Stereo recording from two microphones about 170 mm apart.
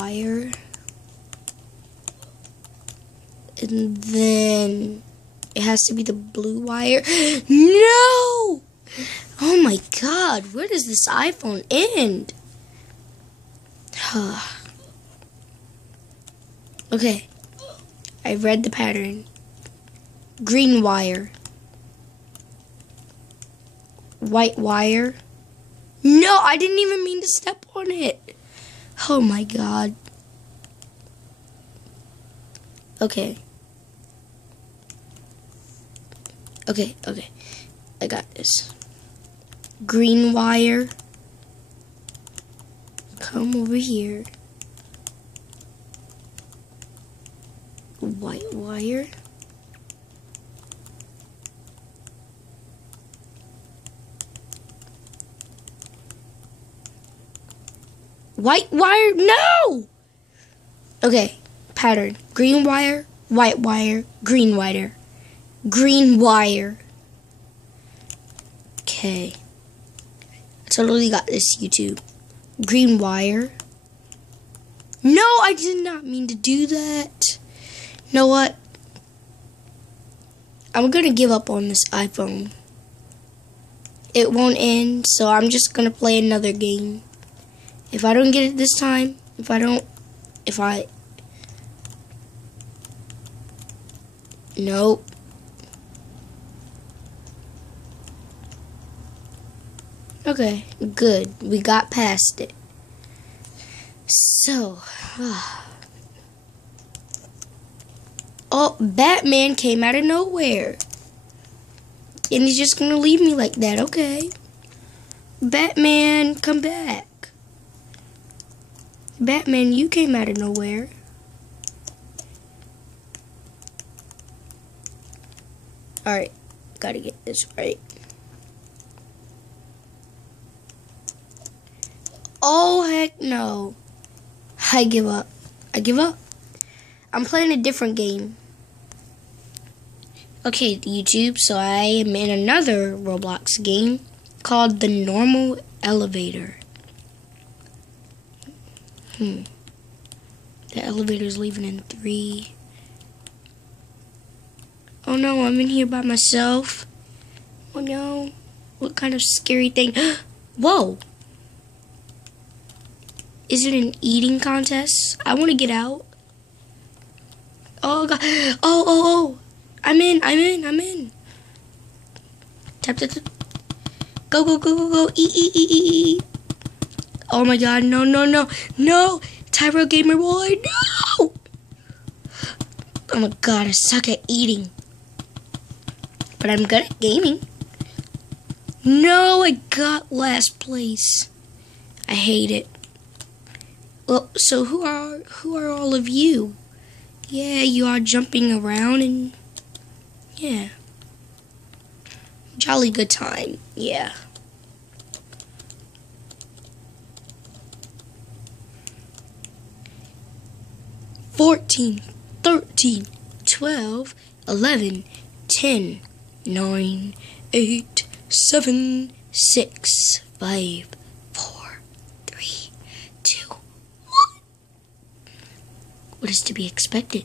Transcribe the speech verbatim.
wire. And then it has to be the blue wire. No! Oh my god, where does this iPhone end? Okay, I read the pattern. Green wire. White wire. No, I didn't even mean to step on it. Oh my god. Okay. Okay, okay. I got this. Green wire. Come over here. White wire. White wire? No! Okay, pattern. Green wire, white wire, green wire. Green wire. Okay. I totally got this, YouTube. Green wire. No, I did not mean to do that. You know what? I'm gonna give up on this iPhone. It won't end, so I'm just gonna play another game. If I don't get it this time, if I don't, if I, nope. Okay, good. We got past it. So, uh, oh, Batman came out of nowhere. And he's just gonna leave me like that, okay. Batman, come back. Batman, you came out of nowhere. Alright, gotta get this right. Oh, heck no. I give up. I give up. I'm playing a different game. Okay, YouTube, so I am in another Roblox game called The Normal Elevator. Hmm. The elevator's leaving in three. Oh no, I'm in here by myself. Oh no. What kind of scary thing? Whoa. Is it an eating contest? I want to get out. Oh god. Oh, oh, oh. I'm in, I'm in, I'm in. Tap, tap, tap. Go, go, go, go, go. Eat, eat, eat, eat, eat. Oh my god, no, no, no, no! Tyro Gamer Boy, no! Oh my god, I suck at eating. But I'm good at gaming. No, I got last place. I hate it. Well, so who are who are all of you? Yeah, you are jumping around and yeah. Jolly good time, yeah. fourteen, thirteen, twelve, eleven, ten, nine, eight, seven, six, five, four, three, two, one. What is to be expected?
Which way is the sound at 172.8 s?
Centre (ahead or behind).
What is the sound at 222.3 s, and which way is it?
Whispering, 5° right (ahead or behind).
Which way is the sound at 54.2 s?
15° left (ahead or behind).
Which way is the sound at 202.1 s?
5° left (ahead or behind).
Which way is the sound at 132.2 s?
5° left (ahead or behind).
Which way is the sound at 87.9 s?
5° left (ahead or behind).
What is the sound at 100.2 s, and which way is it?
A woman's voice, 5° left (ahead or behind).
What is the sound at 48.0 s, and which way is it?
Speech, 10° left (ahead or behind).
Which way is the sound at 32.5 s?
10° left (ahead or behind).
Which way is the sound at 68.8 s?
5° left (ahead or behind).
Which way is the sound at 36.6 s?
5° left (ahead or behind).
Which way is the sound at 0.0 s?
5° left (ahead or behind).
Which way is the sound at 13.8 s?
Centre (ahead or behind).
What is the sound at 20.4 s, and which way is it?
Speech, centre (ahead or behind).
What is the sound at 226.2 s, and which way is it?
Speech, centre (ahead or behind).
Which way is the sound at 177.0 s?
5° right (ahead or behind).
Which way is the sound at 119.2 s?
5° left (ahead or behind).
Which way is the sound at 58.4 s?
5° left (ahead or behind).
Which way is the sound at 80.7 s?
5° right (ahead or behind).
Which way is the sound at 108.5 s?
Centre (ahead or behind).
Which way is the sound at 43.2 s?
5° left (ahead or behind).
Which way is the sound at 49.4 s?
35° right (ahead or behind).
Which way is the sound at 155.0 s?
Centre (ahead or behind).